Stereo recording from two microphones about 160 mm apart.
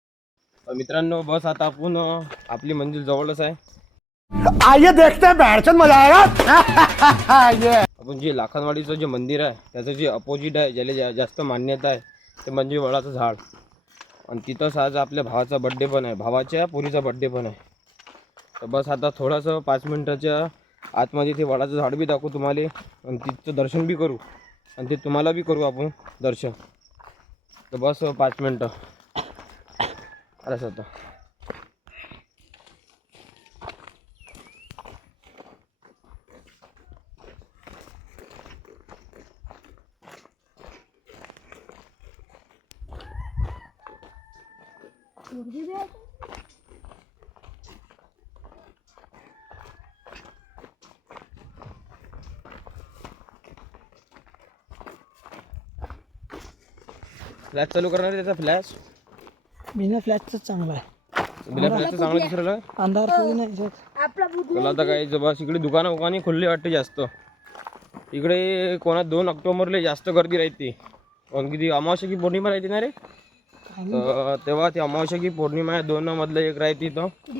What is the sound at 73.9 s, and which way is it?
A man's voice, 5° right (ahead or behind).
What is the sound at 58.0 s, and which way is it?
Speech, 85° right.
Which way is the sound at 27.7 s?
55° left (ahead or behind).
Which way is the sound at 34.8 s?
30° right (ahead or behind).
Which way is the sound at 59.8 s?
40° right (ahead or behind).